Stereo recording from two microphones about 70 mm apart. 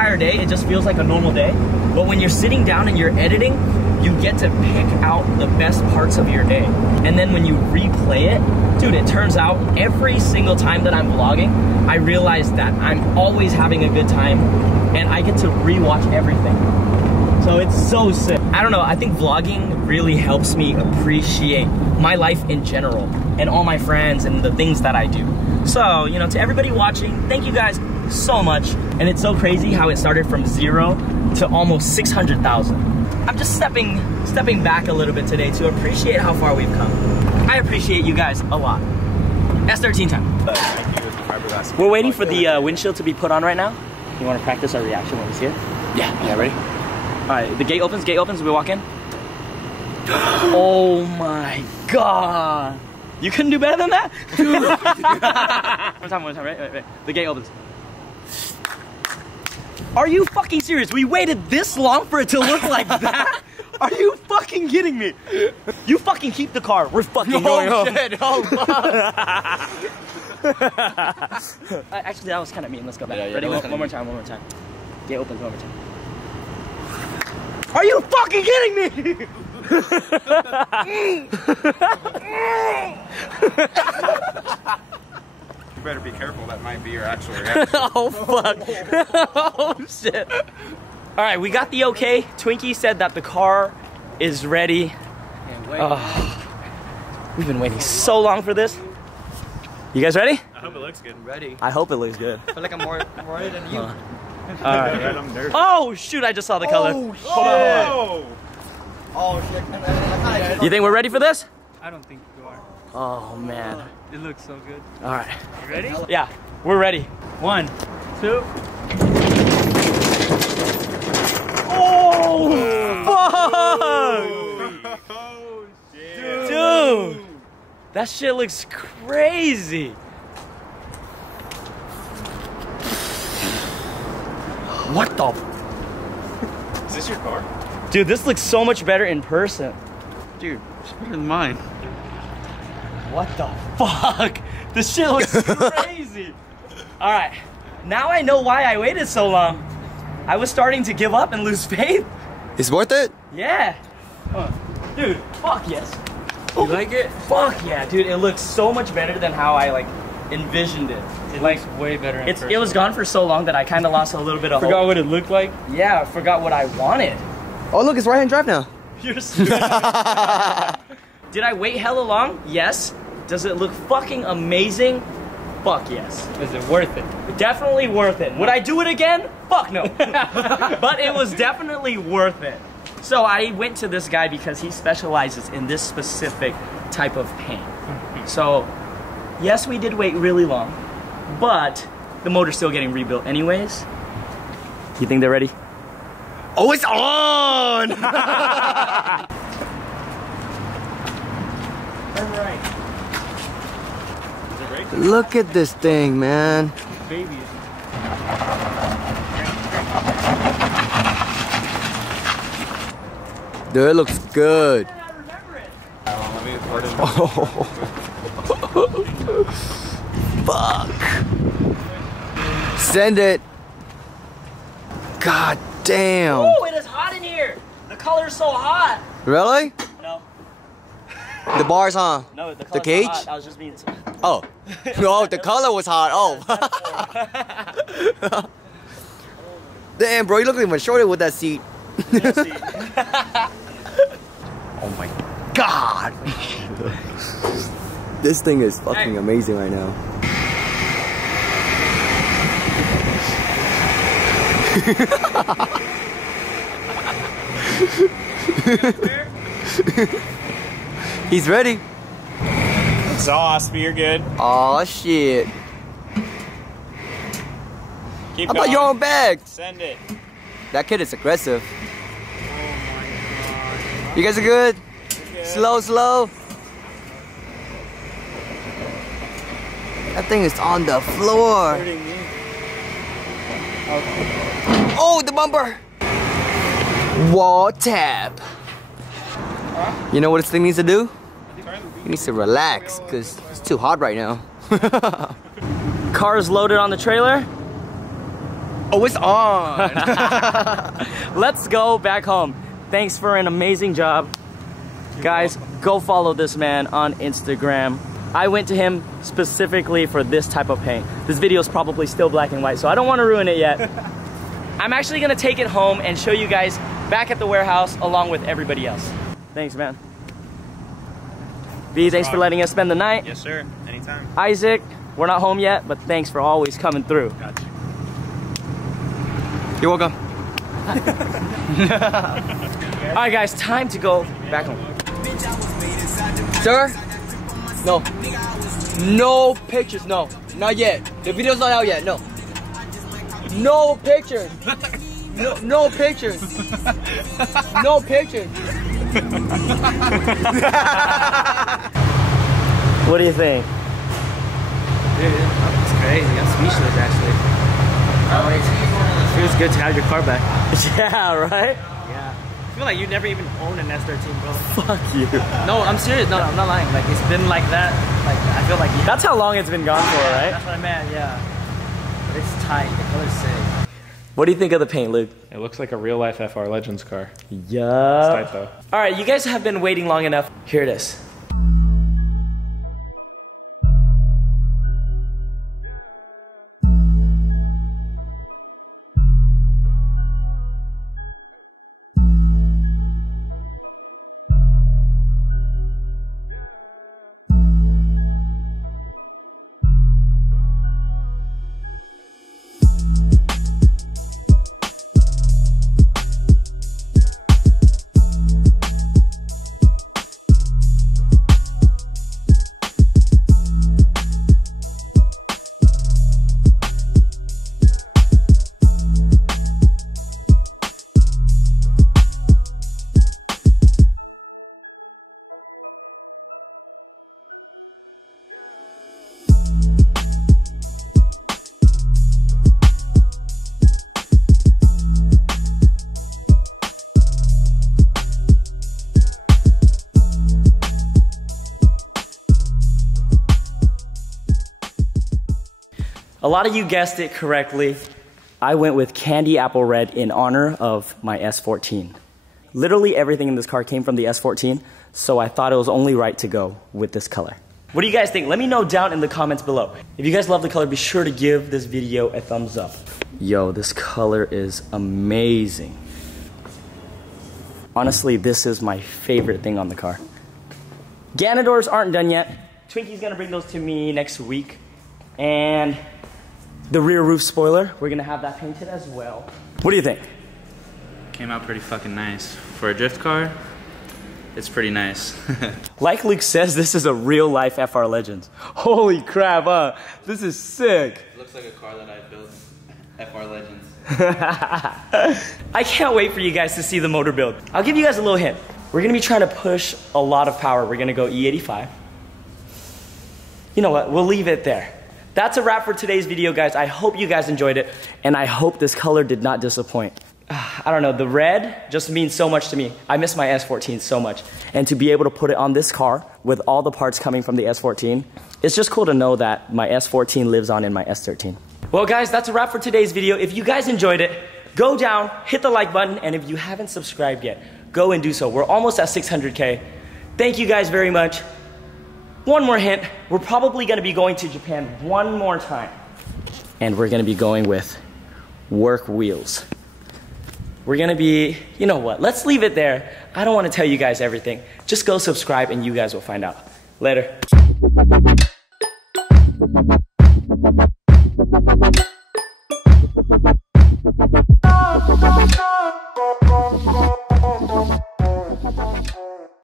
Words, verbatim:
entire day, it just feels like a normal day. But when you're sitting down and you're editing, you get to pick out the best parts of your day. And then when you replay it, dude, it turns out every single time that I'm vlogging, I realize that I'm always having a good time and I get to rewatch everything. So it's so sick. I don't know, I think vlogging really helps me appreciate my life in general and all my friends and the things that I do. So, you know, to everybody watching, thank you guys so much. And it's so crazy how it started from zero to almost six hundred thousand. I'm just stepping, stepping back a little bit today to appreciate how far we've come. I appreciate you guys a lot. S thirteen time. We're waiting for the uh, windshield to be put on right now. You want to practice our reaction when we see it? Yeah, yeah, ready? Alright, the gate opens, gate opens, we walk in. Oh my god! You couldn't do better than that? one time, one time, right, right, right. The gate opens. Are you fucking serious? We waited this long for it to look like that? Are you fucking kidding me? You fucking keep the car. We're fucking oh, going home. Shit. Oh, uh, actually, that was kind of mean. Let's go back. Yeah, yeah, Ready? One, one more time, one more time. Gate opens one more time. Are you fucking kidding me? You better be careful, that might be your actual reaction. Oh fuck. Oh shit. Alright, we got the okay. Twinkie said that the car is ready. Oh, we've been waiting so long for this. You guys ready? I hope it looks good. I'm ready. I hope it looks good. I feel like I'm more, more ready than you. Uh, Alright. I'm nervous. Oh shoot, I just saw the color. Oh shit. Oh, oh shit. You think we're ready for this? I don't think you are. Oh man. It looks so good. Alright. You ready? Yeah, we're ready. One, two. Oh, fuck! Oh, shit. Dude, that shit looks crazy. What the? Is this your car? Dude, this looks so much better in person. Dude, it's better than mine. What the fuck? This shit looks crazy. Alright, now I know why I waited so long. I was starting to give up and lose faith. It's worth it? Yeah. Uh, dude, fuck yes. You like it? Fuck yeah, dude. It looks so much better than how I like envisioned it. It like, looks way better in it's, person. It was gone for so long that I kind of lost a little bit of Forgot hope. what it looked like? Yeah, I forgot what I wanted. Oh look, it's right-hand drive now. You're stupid. Did I wait hella long? Yes. Does it look fucking amazing? Fuck yes. Is it worth it? Definitely worth it. Would I do it again? Fuck no. But it was definitely worth it. So I went to this guy because he specializes in this specific type of paint. So yes, we did wait really long, but the motor's still getting rebuilt anyways. You think they're ready? Oh, it's on! Turn right. Look at this thing, man. Baby. Dude, it looks good. I remember it. Let me put it. Oh. Fuck. Send it. God damn. Oh, it is hot in here. The color is so hot. Really? No. The bars, huh? No, the, the cage? Hot. I was just being... Oh. No, the color was hot. Oh. Damn, bro, you look even shorter with that seat. Oh my god. This thing is fucking amazing right now. He's ready. Exhaust, you're good. Oh shit. Keep How going. About your own bag? Send it. That kid is aggressive. Oh my god. You guys are good? good? Slow, slow. That thing is on the floor. Okay. Oh, the bumper. Wall tap. Huh? You know what this thing needs to do? He needs to relax because it's too hot right now. Car's loaded on the trailer. Oh, it's on. Let's go back home. Thanks for an amazing job. You're Guys, welcome. Go follow this man on Instagram. I went to him specifically for this type of paint. This video is probably still black and white, so I don't want to ruin it yet. I'm actually gonna take it home and show you guys back at the warehouse along with everybody else. Thanks, man. B, thanks for letting us spend the night. Yes, sir. Anytime. Isaac, we're not home yet, but thanks for always coming through. Got you. You're welcome. Alright guys, time to go back home. Sir? No. No pictures, no. Not yet. The video's not out yet, no. No pictures. No, no pictures. No pictures. What do you think? Dude, that's crazy. I'm speechless actually. Oh, it feels good to have your car back. Yeah, right? Yeah. I feel like you never even owned an S thirteen, bro. Fuck you. No, I'm serious. No, I'm not lying. Like, it's been like that. Like, I feel like... That's how long it's been gone for, yeah, right? That's what I meant, yeah. But it's tight. The color's sick. What do you think of the paint, Luke? It looks like a real-life F R Legends car. Yeah. It's tight, though. All right, you guys have been waiting long enough. Here it is. A lot of you guessed it correctly. I went with Candy Apple Red in honor of my S fourteen. Literally everything in this car came from the S fourteen, so I thought it was only right to go with this color. What do you guys think? Let me know down in the comments below. If you guys love the color, be sure to give this video a thumbs up. Yo, this color is amazing. Honestly, this is my favorite thing on the car. Ganadors aren't done yet. Twinkie's gonna bring those to me next week. And the rear roof spoiler, we're gonna have that painted as well. What do you think? Came out pretty fucking nice. For a drift car, it's pretty nice. Like Luke says, this is a real life F R Legends. Holy crap, huh? This is sick. It looks like a car that I built. F R Legends. I can't wait for you guys to see the motor build. I'll give you guys a little hint. We're gonna be trying to push a lot of power. We're gonna go E eighty-five. You know what, we'll leave it there. That's a wrap for today's video, guys. I hope you guys enjoyed it, and I hope this color did not disappoint. I don't know, the red just means so much to me. I miss my S fourteen so much. And to be able to put it on this car with all the parts coming from the S fourteen, it's just cool to know that my S fourteen lives on in my S thirteen. Well guys, that's a wrap for today's video. If you guys enjoyed it, go down, hit the like button, and if you haven't subscribed yet, go and do so. We're almost at six hundred K. Thank you guys very much. One more hint, we're probably gonna be going to Japan one more time. And we're gonna be going with work wheels. We're gonna be, you know what, let's leave it there. I don't wanna tell you guys everything. Just go subscribe and you guys will find out. Later.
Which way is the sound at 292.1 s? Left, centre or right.
Centre.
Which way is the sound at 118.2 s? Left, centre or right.
Centre.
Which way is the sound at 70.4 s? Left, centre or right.
Left.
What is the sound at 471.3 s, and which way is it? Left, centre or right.
A man's voice, left.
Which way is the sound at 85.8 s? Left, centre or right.
Centre.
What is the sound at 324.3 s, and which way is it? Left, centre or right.
Speech, centre.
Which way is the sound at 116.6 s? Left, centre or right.
Centre.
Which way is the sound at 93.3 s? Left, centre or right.
Centre.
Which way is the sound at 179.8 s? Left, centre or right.
Centre.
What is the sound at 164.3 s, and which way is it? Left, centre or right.
Speech, left.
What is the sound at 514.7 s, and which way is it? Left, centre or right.
Speech, left.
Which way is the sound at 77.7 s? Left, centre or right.
Centre.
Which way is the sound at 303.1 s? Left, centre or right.
Left.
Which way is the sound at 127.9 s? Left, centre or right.
Centre.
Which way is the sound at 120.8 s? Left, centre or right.
Left.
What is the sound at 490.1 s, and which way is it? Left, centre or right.
A woman's voice, centre.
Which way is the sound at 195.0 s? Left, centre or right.
Left.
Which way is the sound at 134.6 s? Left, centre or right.
Left.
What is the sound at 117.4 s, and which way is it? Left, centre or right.
Speech, centre.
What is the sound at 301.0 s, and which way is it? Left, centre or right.
Speech, centre.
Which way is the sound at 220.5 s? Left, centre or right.
Centre.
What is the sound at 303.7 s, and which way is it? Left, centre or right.
Speech, left.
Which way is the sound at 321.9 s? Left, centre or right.
Centre.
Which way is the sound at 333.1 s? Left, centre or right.
Centre.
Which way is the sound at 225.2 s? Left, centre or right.
Centre.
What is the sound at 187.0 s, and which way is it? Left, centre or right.
Speech, centre.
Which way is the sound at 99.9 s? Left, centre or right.
Centre.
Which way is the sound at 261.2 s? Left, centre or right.
Centre.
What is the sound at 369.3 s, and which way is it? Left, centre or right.
Speech, left.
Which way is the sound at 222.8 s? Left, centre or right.
Centre.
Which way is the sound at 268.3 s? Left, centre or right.
Centre.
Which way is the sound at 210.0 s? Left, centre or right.
Centre.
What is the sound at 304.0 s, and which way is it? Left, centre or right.
Speech, centre.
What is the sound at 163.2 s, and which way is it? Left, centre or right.
Speech, left.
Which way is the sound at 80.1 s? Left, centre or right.
Left.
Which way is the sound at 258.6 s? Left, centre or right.
Centre.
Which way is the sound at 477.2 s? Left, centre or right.
Left.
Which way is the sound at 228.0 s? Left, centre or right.
Centre.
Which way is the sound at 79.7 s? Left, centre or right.
Left.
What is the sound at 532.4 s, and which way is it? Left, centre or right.
A man's voice, centre.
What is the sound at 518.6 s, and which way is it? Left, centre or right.
Speech, centre.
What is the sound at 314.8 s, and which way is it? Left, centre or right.
Speech, centre.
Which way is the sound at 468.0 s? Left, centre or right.
Left.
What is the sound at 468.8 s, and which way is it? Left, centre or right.
Speech, left.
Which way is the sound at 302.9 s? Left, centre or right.
Left.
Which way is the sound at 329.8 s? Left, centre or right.
Centre.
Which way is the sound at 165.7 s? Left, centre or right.
Centre.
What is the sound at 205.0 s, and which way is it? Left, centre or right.
Speech, centre.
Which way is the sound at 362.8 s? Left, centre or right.
Centre.